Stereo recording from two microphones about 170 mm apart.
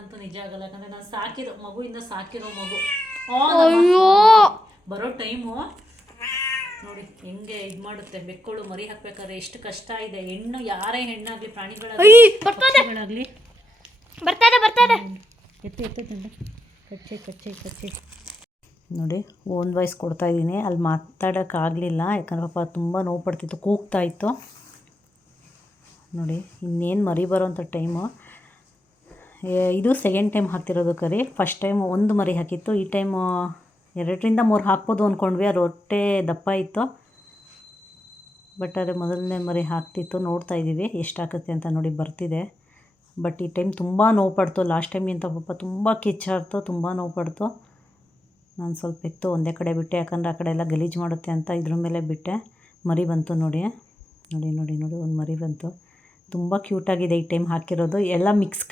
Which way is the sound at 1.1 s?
25° right (ahead or behind).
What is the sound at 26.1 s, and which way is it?
Speech, 10° left (ahead or behind).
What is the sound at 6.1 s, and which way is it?
Cat, 20° left (ahead or behind).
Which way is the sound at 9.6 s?
30° right (ahead or behind).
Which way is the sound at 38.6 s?
10° left (ahead or behind).